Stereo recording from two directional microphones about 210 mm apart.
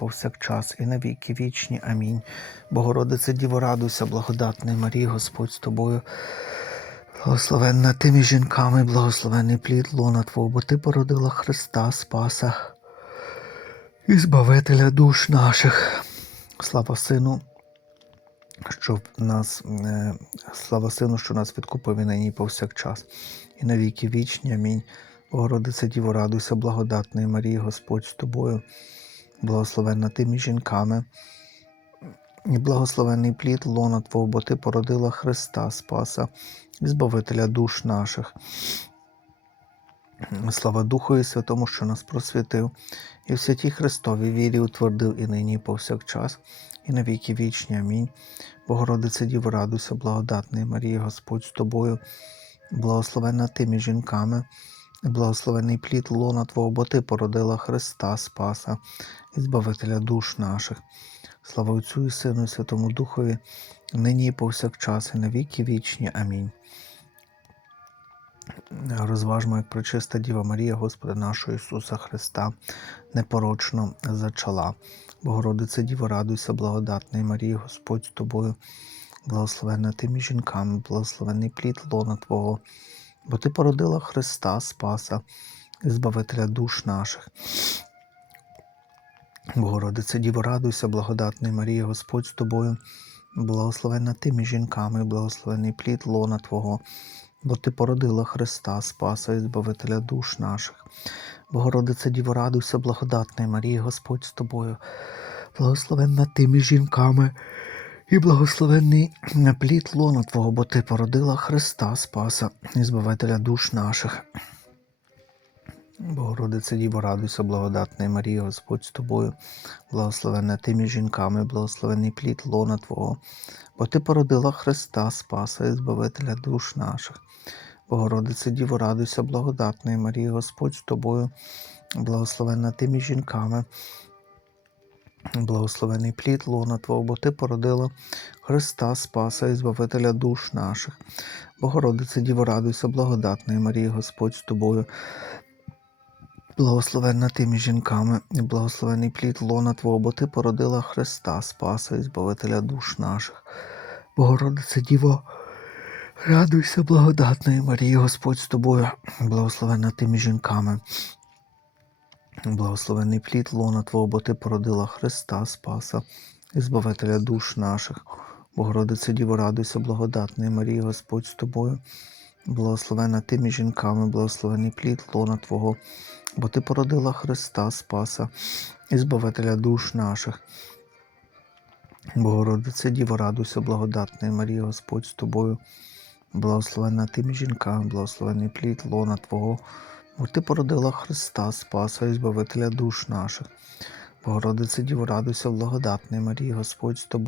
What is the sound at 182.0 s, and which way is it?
Speech, 15° left (ahead or behind).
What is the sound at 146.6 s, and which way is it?
Speech, 20° left (ahead or behind).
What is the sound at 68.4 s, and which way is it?
Speech, 15° left (ahead or behind).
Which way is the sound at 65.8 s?
20° left (ahead or behind).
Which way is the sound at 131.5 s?
15° left (ahead or behind).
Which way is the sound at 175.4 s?
15° left (ahead or behind).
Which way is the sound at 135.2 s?
15° left (ahead or behind).